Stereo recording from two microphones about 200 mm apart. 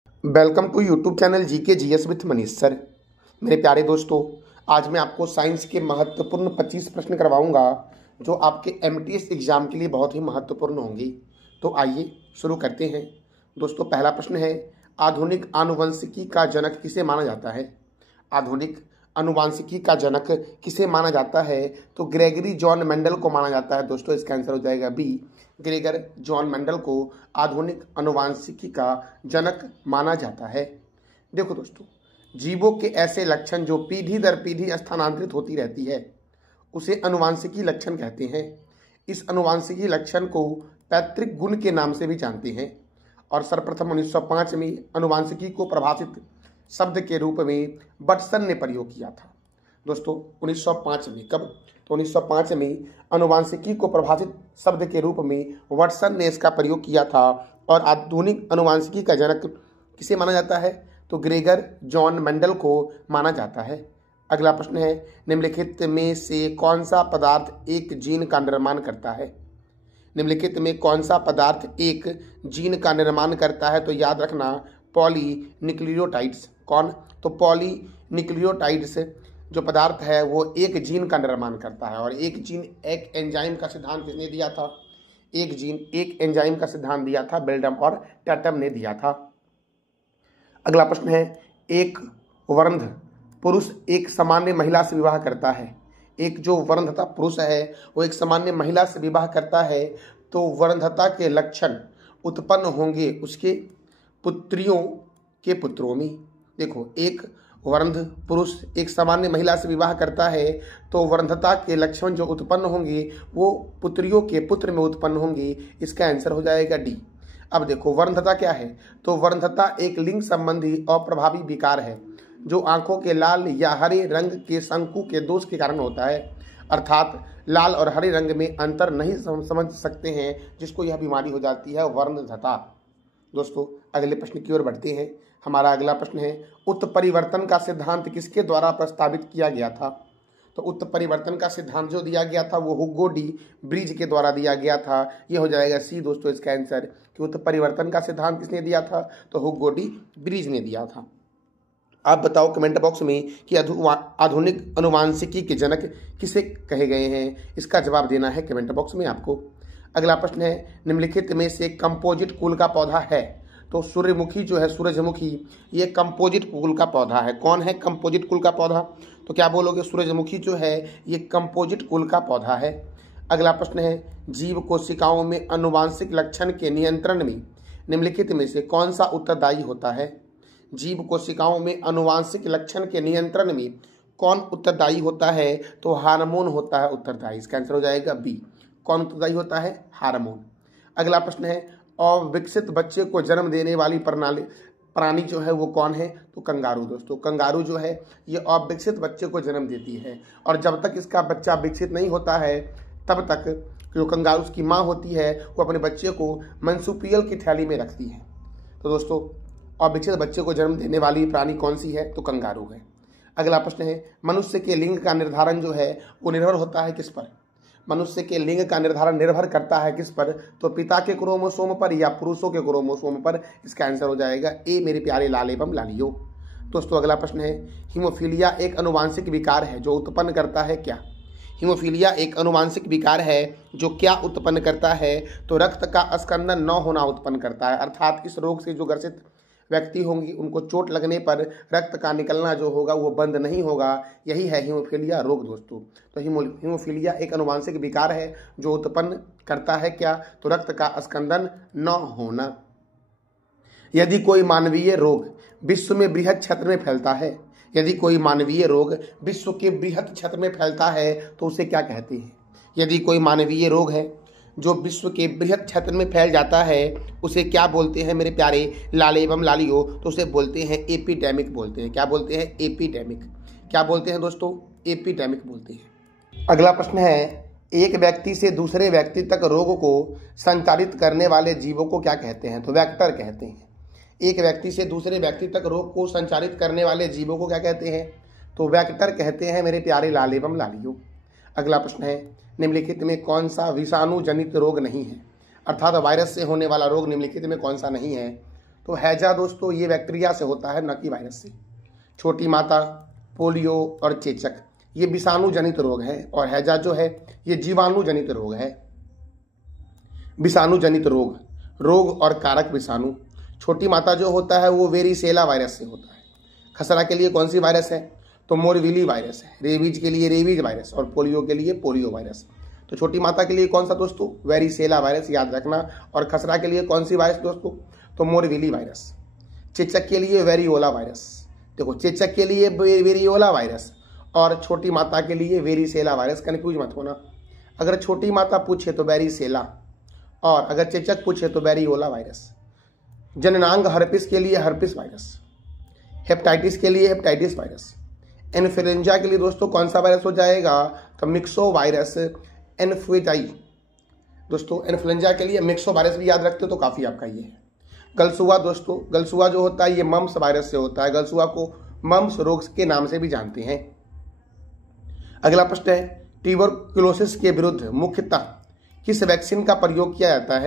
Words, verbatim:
Welcome to YouTube channel जी के G S with Manish sir. मेरे प्यारे दोस्तों, आज मैं आपको साइंस के महत्वपूर्ण पच्चीस प्रश्न करवाऊंगा जो आपके एम टी एस एग्जाम के लिए बहुत ही महत्वपूर्ण होंगी। तो आइए शुरू करते हैं। दोस्तों, पहला प्रश्न है, आधुनिक आनुवंशिकी का जनक किसे माना जाता है? आधुनिक आनुवंशिकी का जनक किसे माना जाता है? तो ग्रेगरी जॉन मेंडल को माना जाता है। दोस्तों, इसका आंसर हो जाएगा बी, ग्रेगर जॉन मेंडल को आधुनिक आनुवंशिकी का जनक माना जाता है। देखो दोस्तों, जीवों के ऐसे लक्षण जो पीढ़ी दर पीढ़ी स्थानांतरित होती रहती है उसे आनुवंशिकी लक्षण कहते हैं। इस आनुवंशिकी लक्षण को पैतृक गुण के नाम से भी जानते हैं और सर्वप्रथम उन्नीस सौ पाँच में आनुवंशिकी को परिभाषित शब्द के रूप में बटसन ने प्रयोग किया था। दोस्तों, उन्नीस सौ पाँच में, कब? तो उन्नीस सौ पाँच में आनुवंशिकी को परिभाषित शब्द के रूप में वाटसन ने इसका प्रयोग किया था। और आधुनिक आनुवंशिकी का जनक किसे माना जाता है? तो ग्रेगर जॉन मेंडल को माना जाता है। अगला प्रश्न है, निम्नलिखित में से कौन सा पदार्थ एक जीन का निर्माण करता है? निम्नलिखित में कौन सा पदार्थ एक जीन का निर्माण करता है? तो याद रखना, पॉलीन्यूक्लियोटाइड्स। कौन? तो पॉलीन्यूक्लियोटाइड्स जो पदार्थ है वो एक जीन का निर्माण करता है। और एक जीन एक एंजाइम का सिद्धांत किसने दिया था? एक जीन एक एंजाइम का सिद्धांत दिया था, बेल्डम और टैटम ने दिया था। अगला प्रश्न है, एक वर्णद पुरुष एक सामान्य महिला से विवाह करता है। एक जो वर्णदता पुरुष है वो एक सामान्य महिला से विवाह करता है तो वर्णदता के लक्षण उत्पन्न होंगे उसके पुत्रियों के पुत्रों में। देखो, एक वर्णद पुरुष एक सामान्य महिला से विवाह करता है तो वर्णदता के लक्षण जो उत्पन्न होंगे वो पुत्रियों के पुत्र में उत्पन्न होंगे। इसका आंसर हो जाएगा डी। अब देखो, वर्णदता क्या है? तो वर्णदता एक लिंग संबंधी अप्रभावी विकार है जो आंखों के लाल या हरे रंग के शंकु के दोष के कारण होता है। अर्थात लाल और हरे रंग में अंतर नहीं समझ सकते हैं जिसको यह बीमारी हो जाती है, वर्णदता। दोस्तों, अगले प्रश्न की ओर बढ़ते हैं। हमारा अगला प्रश्न है, उत्परिवर्तन का सिद्धांत किसके द्वारा प्रस्तावित किया गया था? तो उत्परिवर्तन का सिद्धांत जो दिया गया था वो हुगो डी ब्रिज के द्वारा दिया गया था। ये हो जाएगा सी दोस्तों इसका आंसर, कि उत्परिवर्तन का सिद्धांत किसने दिया था? तो हुगो डी ब्रिज ने दिया था। आप बताओ कमेंट बॉक्स में कि आधुनिक आनुवंशिकी के जनक किसे कहे गए हैं। इसका जवाब देना है कमेंट बॉक्स में आपको। अगला प्रश्न है, निम्नलिखित में से कंपोजिट कुल का पौधा है? तो सूर्यमुखी जो है, सूरजमुखी, ये कंपोजिट कुल का पौधा है। कौन है कंपोजिट कुल का पौधा? तो क्या बोलोगे? सूरजमुखी जो है ये कंपोजिट कुल का पौधा है। अगला प्रश्न है, जीव कोशिकाओं में आनुवंशिक लक्षण के नियंत्रण में निम्नलिखित में से कौन सा उत्तरदायी होता है? जीव कोशिकाओं में आनुवंशिक लक्षण के नियंत्रण में कौन उत्तरदायी होता है? तो हार्मोन होता है उत्तरदायी। इसका आंसर हो जाएगा बी। कौन उत्तरदायी होता है? हार्मोन। अगला प्रश्न है, अविकसित बच्चे को जन्म देने वाली प्रणाली प्राणी जो है वो कौन है? तो कंगारू दोस्तों। कंगारू जो है ये अविकसित बच्चे को जन्म देती है और जब तक इसका बच्चा विकसित नहीं होता है तब तक जो कंगारू की माँ होती है वो अपने बच्चे को मंसूपियल की थैली में रखती है। तो दोस्तों अविकसित बच्चे को जन्म देने वाली प्राणी कौन सी है? तो कंगारू है। अगला प्रश्न है, मनुष्य के लिंग का निर्धारण जो है वो निर्भर होता है किस पर? मनुष्य के लिंग का निर्धारण निर्भर करता है किस पर? तो पिता के क्रोमोसोम पर या पुरुषों के क्रोमोसोम पर। इसका आंसर हो जाएगा ए मेरे प्यारे लाल एवं लालियो। दोस्तों अगला प्रश्न है, हीमोफीलिया एक अनुवांशिक विकार है जो उत्पन्न करता है क्या? हीमोफीलिया एक अनुवांशिक विकार है जो क्या उत्पन्न करता है? तो रक्त का अस्कंदन न होना उत्पन्न करता है, अर्थात इस रोग से जो ग्रसित व्यक्ति होंगी उनको चोट लगने पर रक्त का निकलना जो होगा वो बंद नहीं होगा। यही है हीमोफीलिया रोग दोस्तों। तो हीमोफीलिया एक अनुवांशिक विकार है जो उत्पन्न करता है क्या? तो रक्त का अस्कंदन न होना। यदि कोई मानवीय रोग विश्व में बृहत क्षेत्र में फैलता है, यदि कोई मानवीय रोग विश्व के बृहत क्षेत्र में फैलता है तो उसे क्या कहते हैं? यदि कोई मानवीय रोग है जो विश्व के बृहत क्षेत्र में फैल जाता है उसे क्या बोलते हैं मेरे प्यारे लाले एवं लालियो? तो उसे बोलते हैं एपिडेमिक बोलते हैं। क्या बोलते हैं? एपिडेमिक। क्या बोलते हैं दोस्तों? एपिडेमिक बोलते हैं। अगला प्रश्न है, एक व्यक्ति से दूसरे व्यक्ति तक रोग को संचारित करने वाले जीवों को क्या कहते हैं? तो वेक्टर कहते हैं। एक व्यक्ति से दूसरे व्यक्ति तक रोग को संचारित करने वाले जीवों को क्या कहते हैं? तो वेक्टर कहते हैं मेरे प्यारे लाल एवं लालियो। अगला प्रश्न है, निम्नलिखित में कौन सा विषाणु जनित रोग नहीं है? अर्थात वायरस से होने वाला रोग निम्नलिखित में कौन सा नहीं है? तो हैजा दोस्तों ये बैक्टीरिया से होता है न कि वायरस से। छोटी माता, पोलियो और चेचक ये विषाणु जनित रोग है और हैजा जो है ये जीवाणु जनित रोग है। विषाणु जनित रोग, रोग और कारक विषाणु। छोटी माता जो होता है वो वेरिसेला वायरस से होता है। खसरा के लिए कौन सी वायरस है? तो मोरविली वायरस है। रेबीज के लिए रेबीज वायरस और पोलियो के लिए पोलियो वायरस। तो छोटी माता के लिए कौन सा दोस्तों? वेरिसेला वायरस याद रखना। और खसरा के लिए कौन सी वायरस दोस्तों? तो मोरविली वायरस। चेचक के लिए वेरियोला वायरस। देखो चेचक के लिए वेरियोला वायरस और छोटी माता के लिए वेरिसेला वायरस। कन्फ्यूज मत होना। अगर छोटी माता पूछे तो वेरिसेला और अगर चेचक पूछे तो वेरियोला वायरस। जननांग हर्पिस के लिए हर्पिस वायरस। हेपेटाइटिस के लिए हेपेटाइटिस वायरस। इन्फ्लुएंजा के लिए दोस्तों कौन सा वायरस हो जाएगा? तो मिक्सो वायरस इन्फ्लुएंजाई। दोस्तों इन्फ्लुएंजा के लिए मिक्सो वायरस भी याद रखते हो तो काफी आपका ये है। गलसुआ दोस्तों, गलसुआ जो होता है ये मम्स वायरस से होता है। गलसुआ को मम्स रोग के नाम से भी जानते हैं। अगला प्रश्न है, ट्यूबरकुलोसिस के विरुद्ध मुख्यतः किस वैक्सीन का प्रयोग किया जाता है?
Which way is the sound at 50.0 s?
20° right (ahead or behind).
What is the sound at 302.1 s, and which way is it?
A man's voice, 15° right (ahead or behind).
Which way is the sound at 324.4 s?
15° right (ahead or behind).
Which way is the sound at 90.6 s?
10° right (ahead or behind).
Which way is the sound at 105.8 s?
15° right (ahead or behind).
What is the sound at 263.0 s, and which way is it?
Speech, 20° right (ahead or behind).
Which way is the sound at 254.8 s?
10° right (ahead or behind).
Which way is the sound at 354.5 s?
20° right (ahead or behind).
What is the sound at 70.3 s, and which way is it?
Speech, 15° right (ahead or behind).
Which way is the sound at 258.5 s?
15° right (ahead or behind).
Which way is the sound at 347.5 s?
15° right (ahead or behind).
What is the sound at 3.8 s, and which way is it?
Speech, 15° right (ahead or behind).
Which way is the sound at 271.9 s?
15° right (ahead or behind).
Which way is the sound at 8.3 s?
15° right (ahead or behind).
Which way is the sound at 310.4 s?
15° right (ahead or behind).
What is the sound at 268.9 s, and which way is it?
Speech, 20° right (ahead or behind).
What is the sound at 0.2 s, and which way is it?
Speech, 15° right (ahead or behind).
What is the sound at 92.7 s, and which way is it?
Speech, 10° right (ahead or behind).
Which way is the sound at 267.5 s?
25° right (ahead or behind).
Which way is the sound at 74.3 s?
10° left (ahead or behind).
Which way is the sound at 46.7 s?
15° right (ahead or behind).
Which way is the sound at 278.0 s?
10° right (ahead or behind).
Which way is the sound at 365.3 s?
15° right (ahead or behind).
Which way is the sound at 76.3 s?
10° right (ahead or behind).